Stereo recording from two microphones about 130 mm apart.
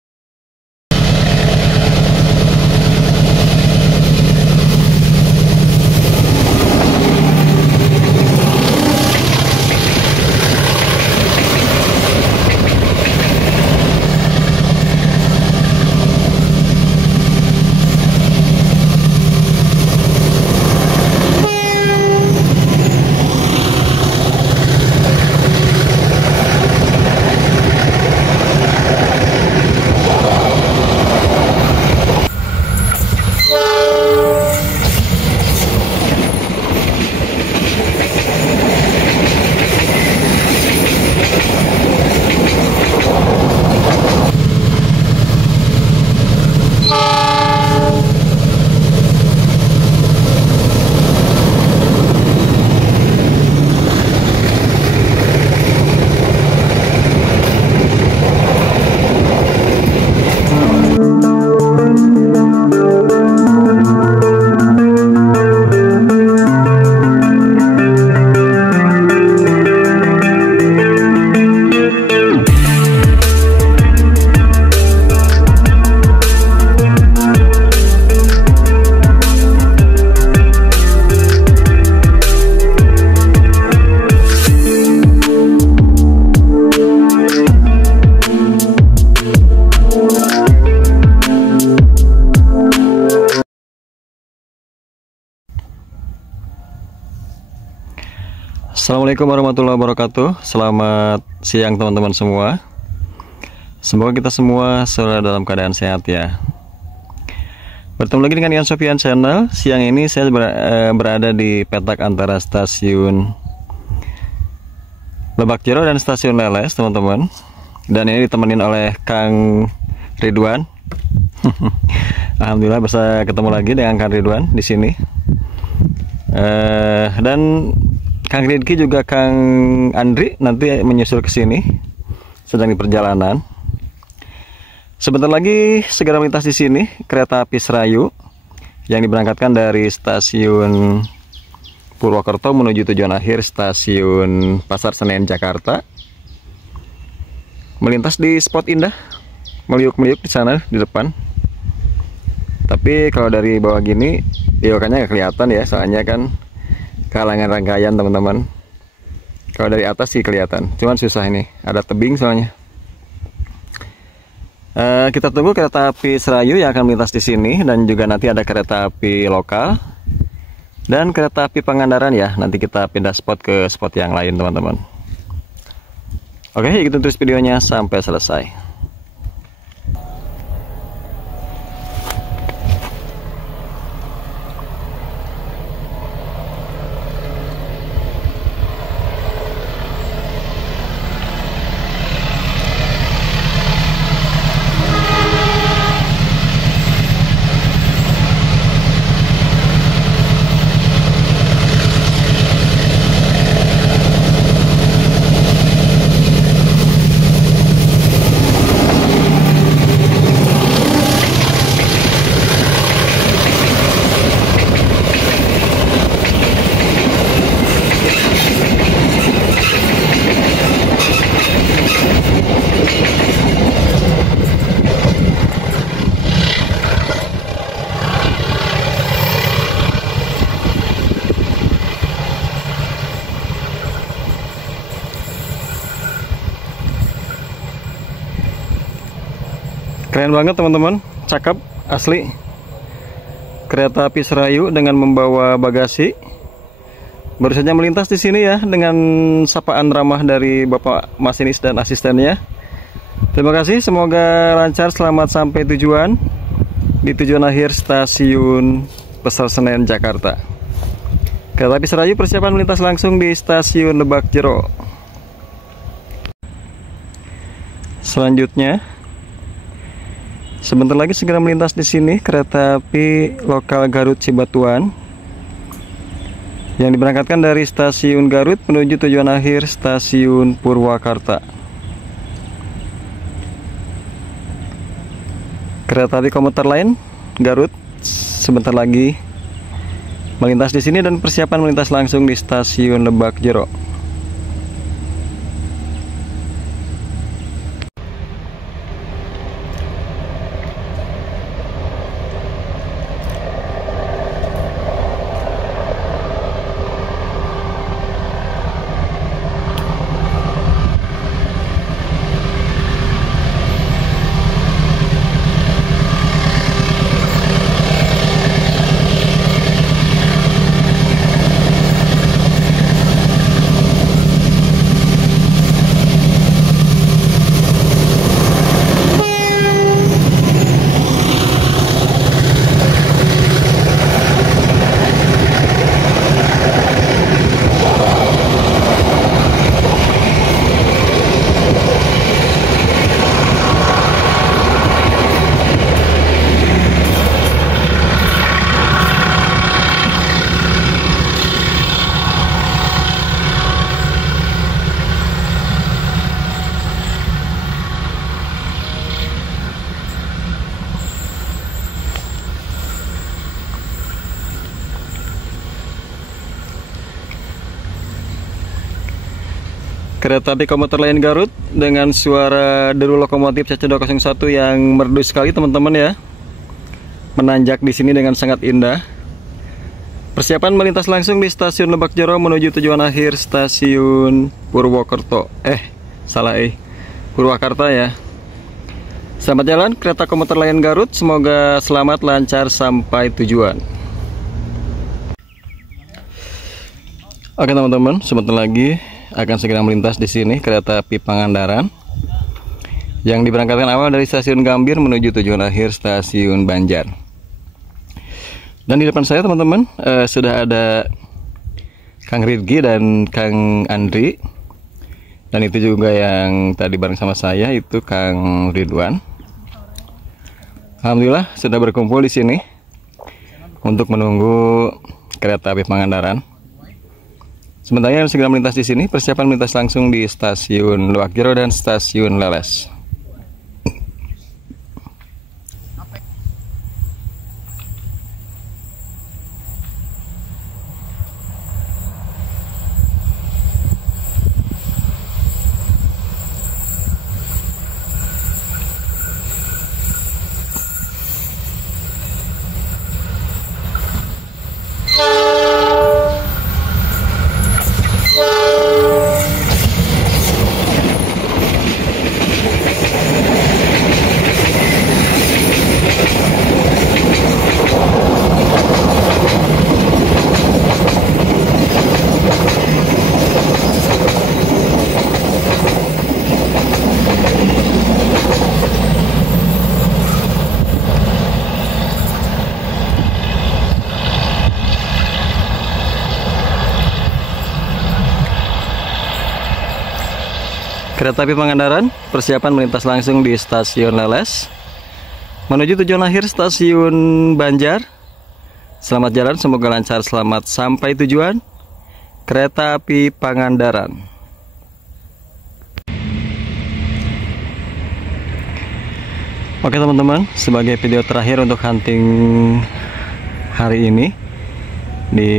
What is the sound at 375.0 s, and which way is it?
Speech, 15° left (ahead or behind).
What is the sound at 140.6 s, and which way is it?
Speech, 10° left (ahead or behind).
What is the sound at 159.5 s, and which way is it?
Speech, 15° left (ahead or behind).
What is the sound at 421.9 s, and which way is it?
Speech, 5° left (ahead or behind).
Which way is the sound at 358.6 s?
15° right (ahead or behind).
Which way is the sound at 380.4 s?
15° left (ahead or behind).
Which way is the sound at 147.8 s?
15° left (ahead or behind).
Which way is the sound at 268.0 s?
10° left (ahead or behind).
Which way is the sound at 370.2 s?
15° left (ahead or behind).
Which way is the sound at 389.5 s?
15° left (ahead or behind).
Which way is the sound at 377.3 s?
15° left (ahead or behind).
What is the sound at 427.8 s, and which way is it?
Speech, 10° left (ahead or behind).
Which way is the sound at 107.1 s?
10° left (ahead or behind).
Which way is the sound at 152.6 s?
15° left (ahead or behind).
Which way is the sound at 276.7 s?
20° left (ahead or behind).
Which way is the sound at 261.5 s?
15° left (ahead or behind).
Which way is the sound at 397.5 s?
10° left (ahead or behind).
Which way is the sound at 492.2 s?
5° left (ahead or behind).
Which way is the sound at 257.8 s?
15° left (ahead or behind).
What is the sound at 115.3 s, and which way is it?
Speech, 5° left (ahead or behind).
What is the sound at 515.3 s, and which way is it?
Speech, 15° left (ahead or behind).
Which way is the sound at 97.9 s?
15° left (ahead or behind).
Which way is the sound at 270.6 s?
10° left (ahead or behind).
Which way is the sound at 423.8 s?
15° left (ahead or behind).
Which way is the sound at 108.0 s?
10° left (ahead or behind).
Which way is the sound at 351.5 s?
15° right (ahead or behind).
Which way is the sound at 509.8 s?
10° left (ahead or behind).